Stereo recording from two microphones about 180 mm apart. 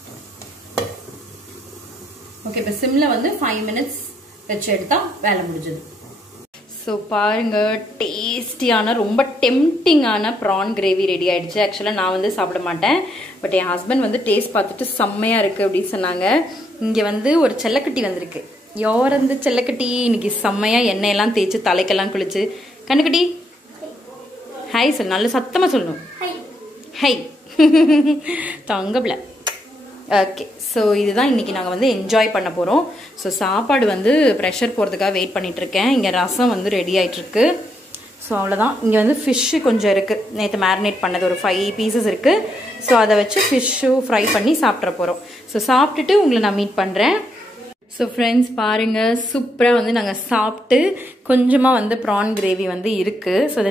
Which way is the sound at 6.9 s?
5° left (ahead or behind).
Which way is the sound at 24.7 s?
Centre (ahead or behind).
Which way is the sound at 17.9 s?
5° right (ahead or behind).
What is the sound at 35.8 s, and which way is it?
A woman's voice, centre (ahead or behind).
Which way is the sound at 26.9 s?
Centre (ahead or behind).